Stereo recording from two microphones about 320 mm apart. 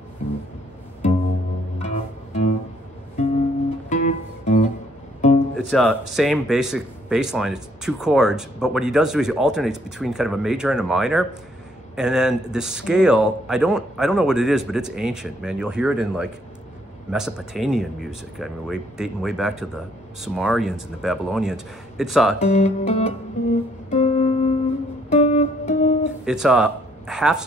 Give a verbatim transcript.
It's a same basic bass line. It's two chords, but what he does do is he alternates between kind of a major and a minor. And then the scale, I don't, I don't know what it is, but it's ancient, man. You'll hear it in like Mesopotamian music. I mean, way, dating way back to the Sumerians and the Babylonians. It's a, it's a half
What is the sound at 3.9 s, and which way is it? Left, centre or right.
Music, left.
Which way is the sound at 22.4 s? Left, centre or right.
Left.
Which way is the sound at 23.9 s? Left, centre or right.
Centre.